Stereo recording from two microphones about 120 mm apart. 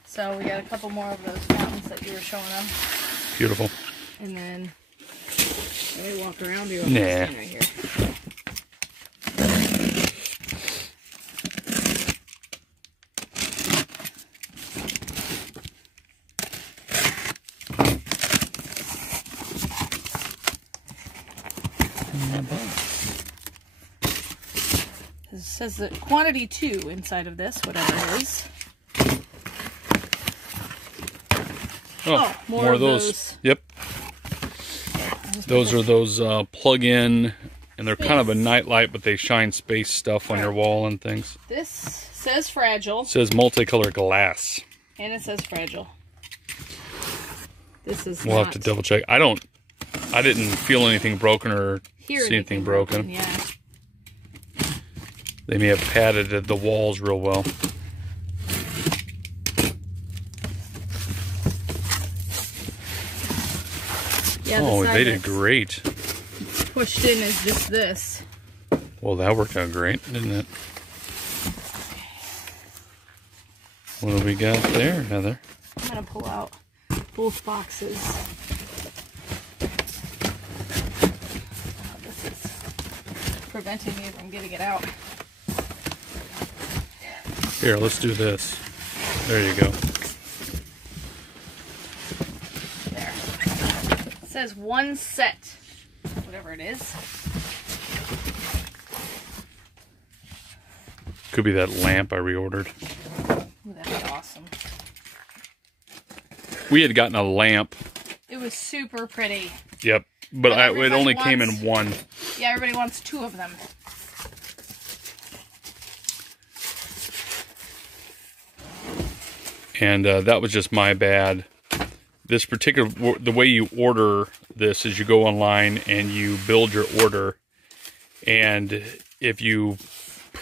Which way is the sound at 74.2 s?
10° right (ahead or behind).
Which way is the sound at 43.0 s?
10° right (ahead or behind).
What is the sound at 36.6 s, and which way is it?
Speech, centre (ahead or behind).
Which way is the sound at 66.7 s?
90° right.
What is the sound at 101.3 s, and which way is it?
Speech, 5° right (ahead or behind).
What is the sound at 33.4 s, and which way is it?
Speech, 5° right (ahead or behind).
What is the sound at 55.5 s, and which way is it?
Speech, 5° right (ahead or behind).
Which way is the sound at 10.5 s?
10° right (ahead or behind).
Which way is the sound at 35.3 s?
10° right (ahead or behind).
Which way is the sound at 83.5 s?
10° right (ahead or behind).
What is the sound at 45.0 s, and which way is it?
Speech, 80° right.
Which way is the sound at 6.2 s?
90° right.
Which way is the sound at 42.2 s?
85° right.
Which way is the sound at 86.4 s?
Centre (ahead or behind).